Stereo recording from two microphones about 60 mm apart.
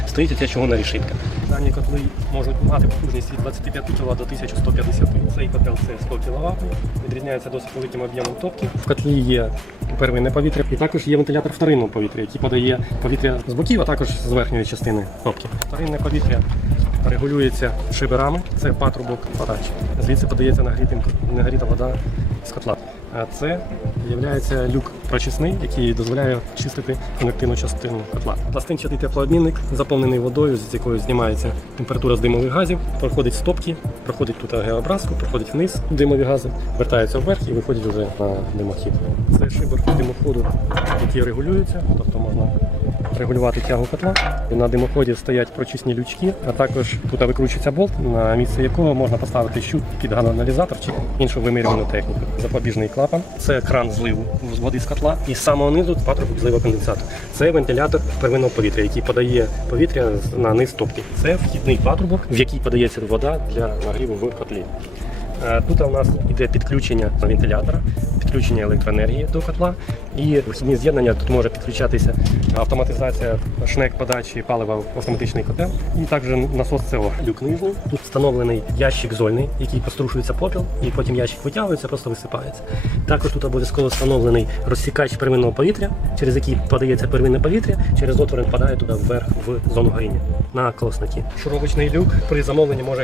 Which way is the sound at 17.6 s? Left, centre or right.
Left.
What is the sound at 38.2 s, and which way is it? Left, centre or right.
Speech, left.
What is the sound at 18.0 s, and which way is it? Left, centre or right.
Speech, left.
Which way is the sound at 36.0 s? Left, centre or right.
Left.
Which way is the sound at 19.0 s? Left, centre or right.
Centre.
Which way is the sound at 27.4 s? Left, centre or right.
Left.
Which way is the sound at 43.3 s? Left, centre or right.
Left.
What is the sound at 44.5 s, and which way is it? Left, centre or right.
Speech, left.